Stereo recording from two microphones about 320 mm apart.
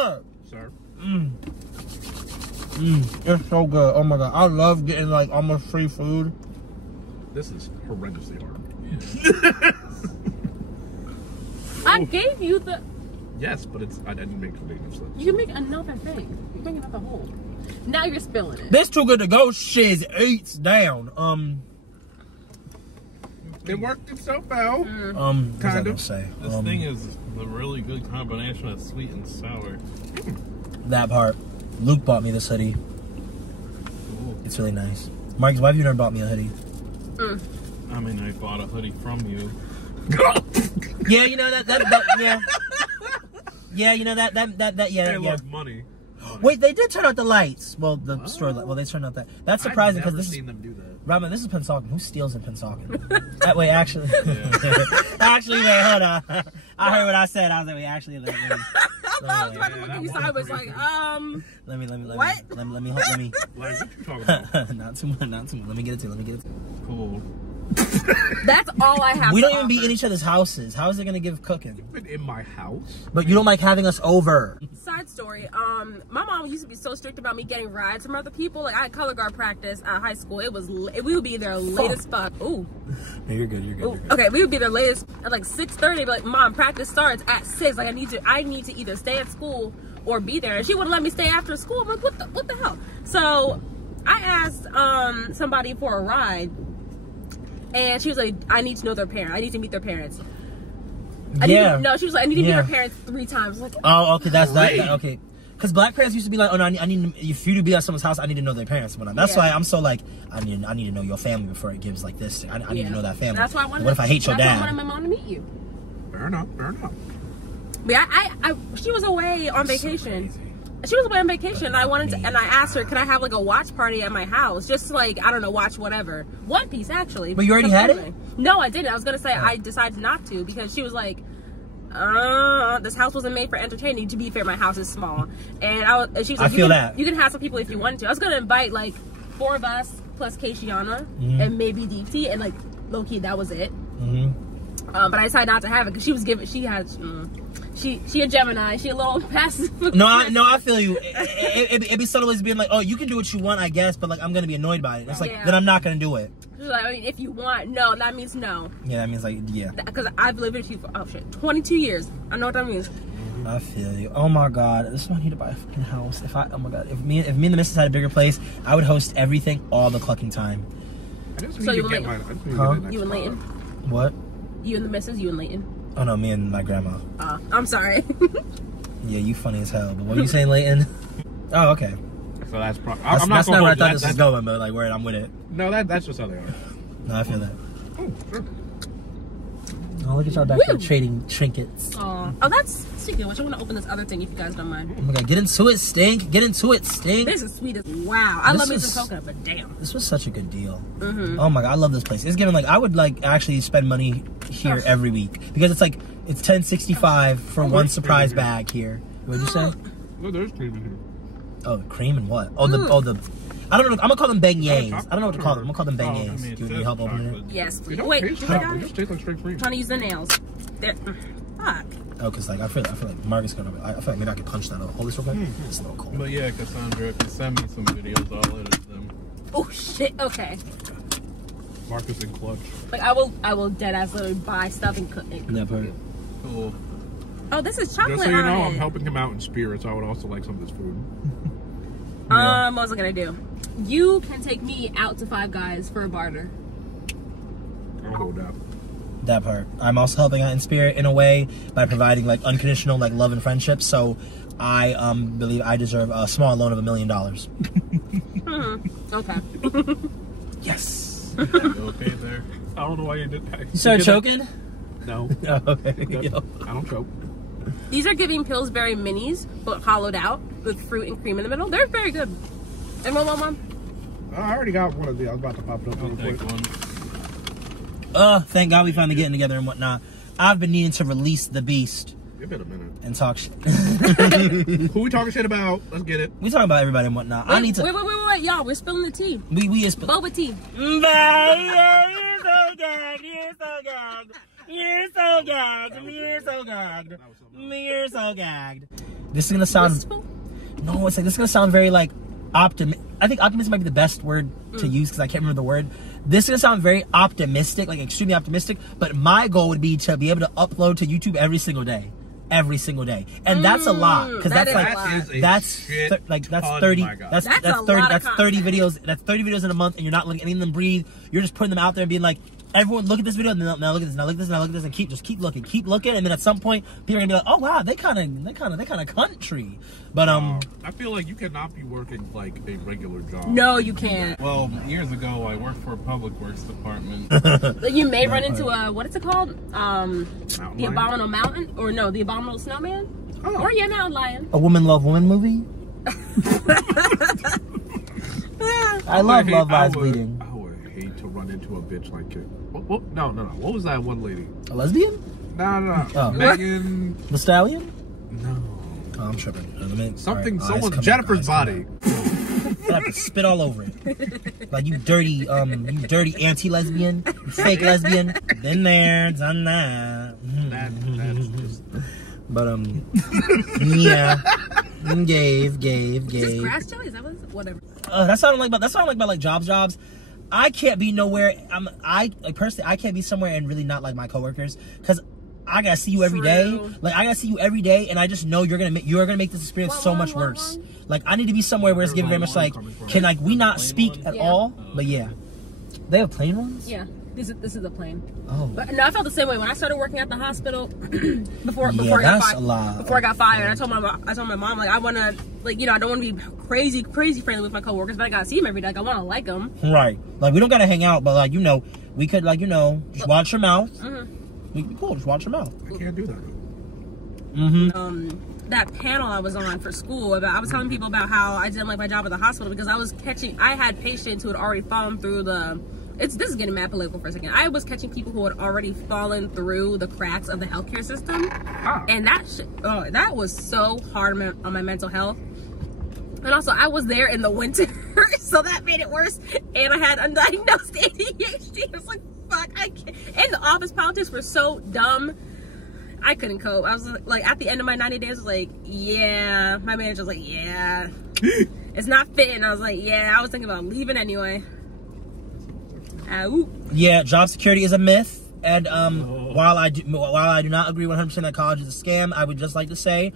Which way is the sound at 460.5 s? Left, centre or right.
Centre.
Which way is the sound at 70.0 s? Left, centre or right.
Centre.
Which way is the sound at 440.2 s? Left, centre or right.
Centre.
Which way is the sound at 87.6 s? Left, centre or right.
Centre.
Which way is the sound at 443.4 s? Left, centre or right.
Centre.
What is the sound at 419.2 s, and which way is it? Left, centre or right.
Speech, centre.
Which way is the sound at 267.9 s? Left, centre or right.
Centre.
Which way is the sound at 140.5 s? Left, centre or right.
Centre.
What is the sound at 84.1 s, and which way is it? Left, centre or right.
A woman's voice, centre.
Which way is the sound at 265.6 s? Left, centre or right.
Centre.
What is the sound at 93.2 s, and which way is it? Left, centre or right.
A woman's voice, centre.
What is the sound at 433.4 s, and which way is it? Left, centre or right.
Speech, centre.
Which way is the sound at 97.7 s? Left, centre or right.
Centre.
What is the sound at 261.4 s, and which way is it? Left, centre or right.
Speech, centre.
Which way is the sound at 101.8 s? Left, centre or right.
Centre.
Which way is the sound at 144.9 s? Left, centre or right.
Centre.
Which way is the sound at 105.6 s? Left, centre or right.
Centre.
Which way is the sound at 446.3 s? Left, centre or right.
Centre.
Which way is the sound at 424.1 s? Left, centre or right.
Centre.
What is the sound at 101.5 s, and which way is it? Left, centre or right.
A man's voice, centre.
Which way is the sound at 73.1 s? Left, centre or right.
Centre.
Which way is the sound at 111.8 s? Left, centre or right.
Centre.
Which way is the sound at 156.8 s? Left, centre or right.
Centre.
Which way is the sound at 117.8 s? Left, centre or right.
Centre.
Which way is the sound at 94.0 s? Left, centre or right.
Centre.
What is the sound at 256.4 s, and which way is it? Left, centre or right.
A man's voice, centre.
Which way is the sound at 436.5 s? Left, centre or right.
Centre.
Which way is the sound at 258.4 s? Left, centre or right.
Centre.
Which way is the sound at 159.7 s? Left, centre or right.
Centre.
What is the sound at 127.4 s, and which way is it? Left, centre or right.
Speech, centre.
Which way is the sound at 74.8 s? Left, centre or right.
Centre.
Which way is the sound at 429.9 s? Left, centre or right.
Centre.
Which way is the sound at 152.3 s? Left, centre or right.
Centre.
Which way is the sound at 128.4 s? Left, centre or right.
Centre.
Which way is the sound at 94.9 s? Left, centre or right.
Centre.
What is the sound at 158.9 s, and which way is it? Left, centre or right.
Speech, centre.